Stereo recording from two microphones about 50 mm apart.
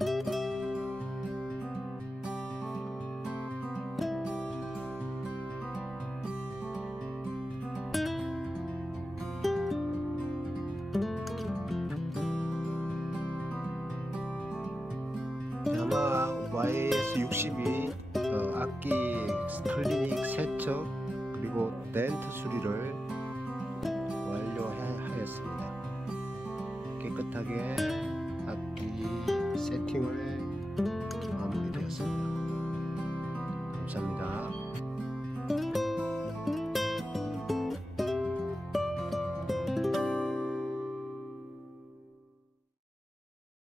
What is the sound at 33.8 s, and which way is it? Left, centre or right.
Speech, right.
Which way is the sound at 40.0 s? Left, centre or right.
Centre.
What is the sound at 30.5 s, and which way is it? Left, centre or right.
Music, centre.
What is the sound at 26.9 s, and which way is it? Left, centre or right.
Music, right.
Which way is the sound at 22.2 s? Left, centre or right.
Right.